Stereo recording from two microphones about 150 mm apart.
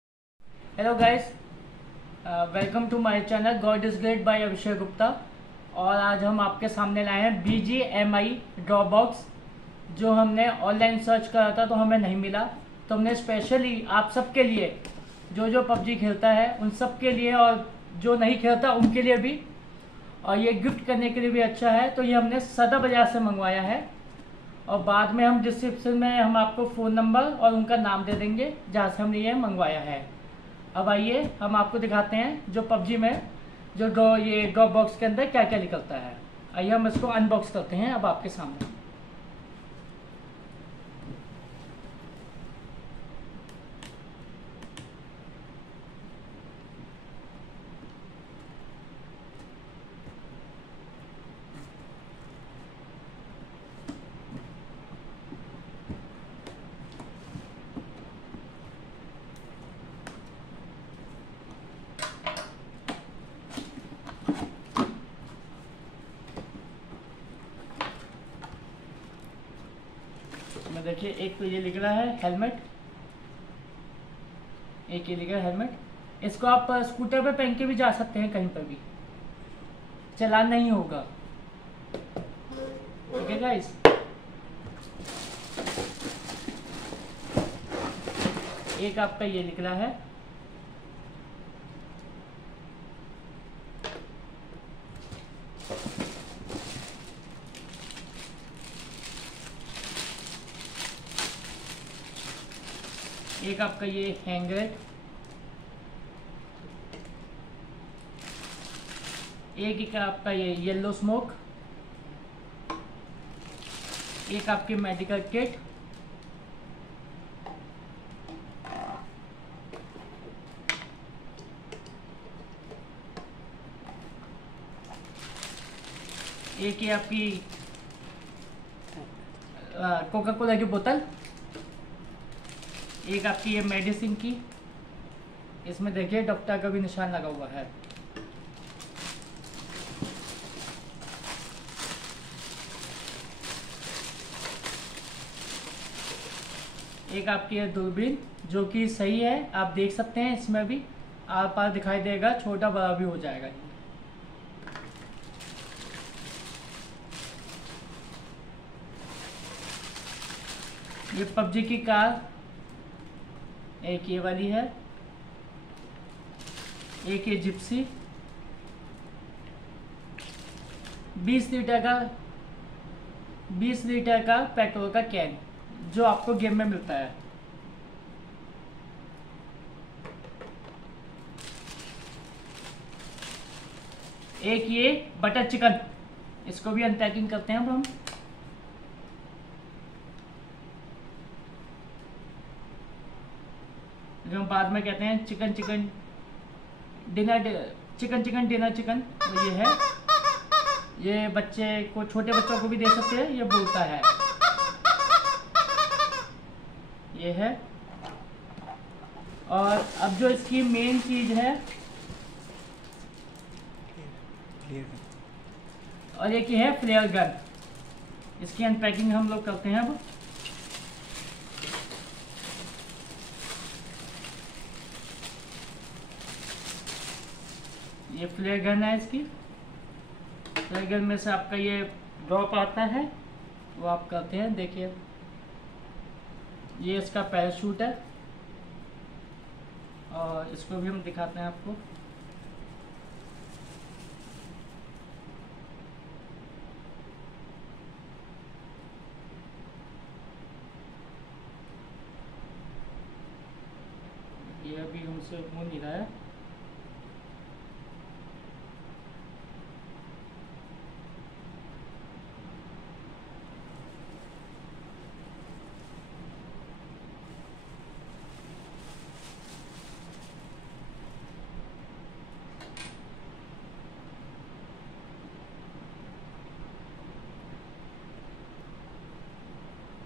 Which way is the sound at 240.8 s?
5° left (ahead or behind).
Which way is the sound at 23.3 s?
5° left (ahead or behind).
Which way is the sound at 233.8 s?
Centre (ahead or behind).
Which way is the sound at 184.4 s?
5° left (ahead or behind).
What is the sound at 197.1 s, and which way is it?
Speech, 5° left (ahead or behind).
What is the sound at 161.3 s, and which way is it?
Speech, centre (ahead or behind).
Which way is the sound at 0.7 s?
5° left (ahead or behind).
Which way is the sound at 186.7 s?
5° left (ahead or behind).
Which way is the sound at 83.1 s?
5° left (ahead or behind).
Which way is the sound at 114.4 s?
5° left (ahead or behind).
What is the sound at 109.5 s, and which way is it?
Speech, 5° left (ahead or behind).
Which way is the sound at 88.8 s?
5° left (ahead or behind).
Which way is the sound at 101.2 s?
5° left (ahead or behind).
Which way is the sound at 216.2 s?
5° left (ahead or behind).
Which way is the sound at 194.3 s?
5° left (ahead or behind).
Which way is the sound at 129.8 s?
5° left (ahead or behind).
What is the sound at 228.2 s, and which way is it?
A woman's voice, 5° left (ahead or behind).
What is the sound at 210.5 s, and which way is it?
Speech, 10° right (ahead or behind).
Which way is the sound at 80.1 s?
10° left (ahead or behind).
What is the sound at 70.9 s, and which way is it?
A woman's voice, centre (ahead or behind).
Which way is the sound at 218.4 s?
5° left (ahead or behind).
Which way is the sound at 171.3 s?
Centre (ahead or behind).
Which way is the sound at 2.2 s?
10° left (ahead or behind).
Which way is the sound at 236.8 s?
5° left (ahead or behind).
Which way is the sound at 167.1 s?
Centre (ahead or behind).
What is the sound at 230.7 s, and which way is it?
Speech, 5° left (ahead or behind).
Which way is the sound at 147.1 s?
Centre (ahead or behind).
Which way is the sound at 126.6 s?
5° left (ahead or behind).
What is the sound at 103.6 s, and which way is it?
Speech, 5° left (ahead or behind).